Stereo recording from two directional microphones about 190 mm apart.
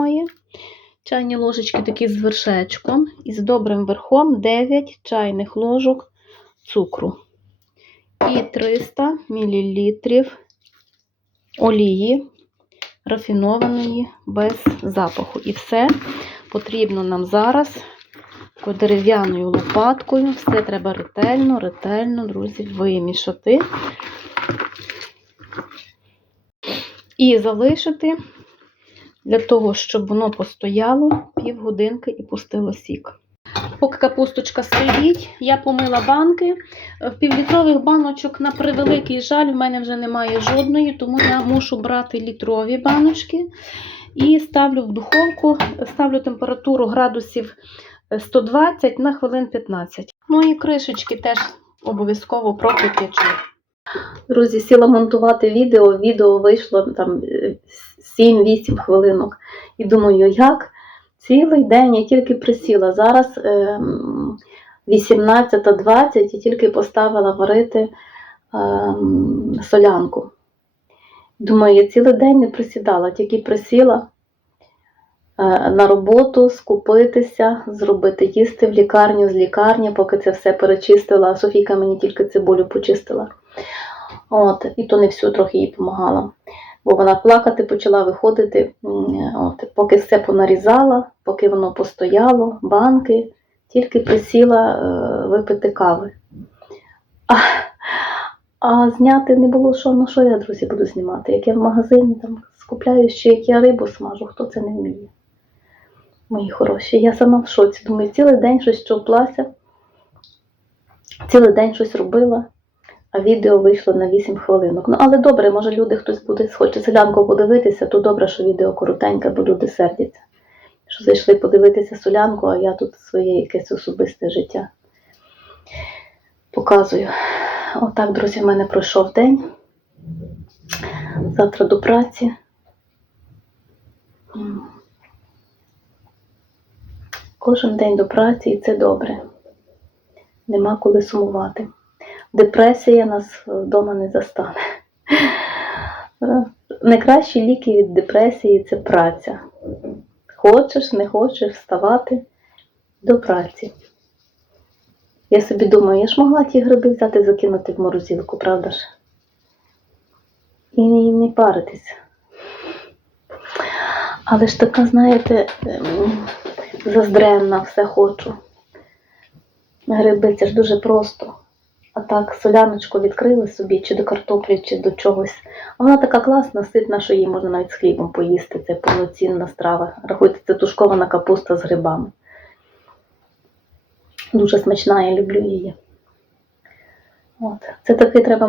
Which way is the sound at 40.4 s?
45° left (ahead or behind).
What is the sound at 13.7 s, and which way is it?
Speech, 15° left (ahead or behind).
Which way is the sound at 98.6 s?
5° right (ahead or behind).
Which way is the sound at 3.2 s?
20° left (ahead or behind).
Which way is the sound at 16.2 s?
5° right (ahead or behind).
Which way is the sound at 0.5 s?
25° left (ahead or behind).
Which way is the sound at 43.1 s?
35° left (ahead or behind).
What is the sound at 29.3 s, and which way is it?
A woman's voice, 10° left (ahead or behind).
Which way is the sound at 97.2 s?
5° right (ahead or behind).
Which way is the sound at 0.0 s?
10° left (ahead or behind).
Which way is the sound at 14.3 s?
Centre (ahead or behind).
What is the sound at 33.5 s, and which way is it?
Speech, 15° left (ahead or behind).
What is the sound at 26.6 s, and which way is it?
Speech, centre (ahead or behind).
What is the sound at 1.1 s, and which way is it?
Speech, 50° left (ahead or behind).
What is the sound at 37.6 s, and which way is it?
Speech, 35° left (ahead or behind).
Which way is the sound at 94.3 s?
Centre (ahead or behind).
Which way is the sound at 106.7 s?
5° right (ahead or behind).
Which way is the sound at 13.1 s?
45° left (ahead or behind).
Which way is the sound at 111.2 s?
5° right (ahead or behind).